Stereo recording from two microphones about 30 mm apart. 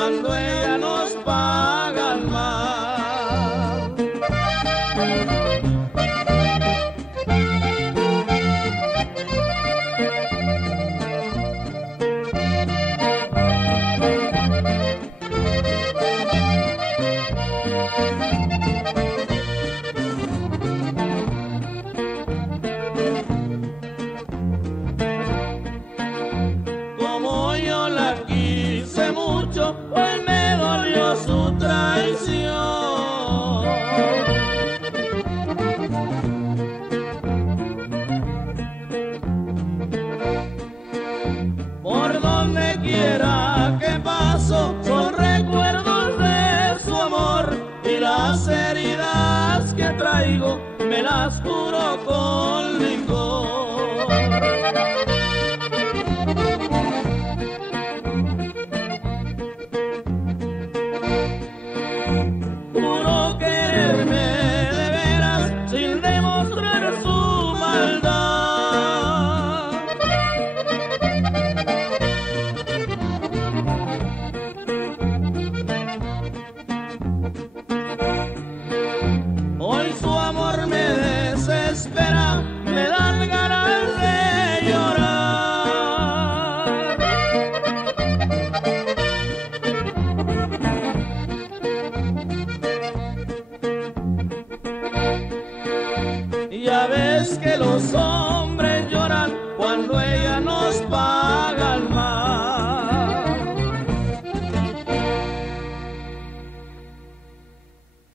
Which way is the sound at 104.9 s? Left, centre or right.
Left.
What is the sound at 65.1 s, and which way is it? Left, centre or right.
Music, left.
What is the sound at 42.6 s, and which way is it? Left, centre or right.
Music, left.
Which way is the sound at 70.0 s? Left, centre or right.
Left.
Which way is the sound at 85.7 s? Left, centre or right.
Left.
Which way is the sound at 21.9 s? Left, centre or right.
Left.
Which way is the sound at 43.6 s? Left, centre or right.
Centre.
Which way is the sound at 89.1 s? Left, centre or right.
Left.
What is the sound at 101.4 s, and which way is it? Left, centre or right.
Music, left.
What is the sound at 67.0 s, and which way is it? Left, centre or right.
Music, left.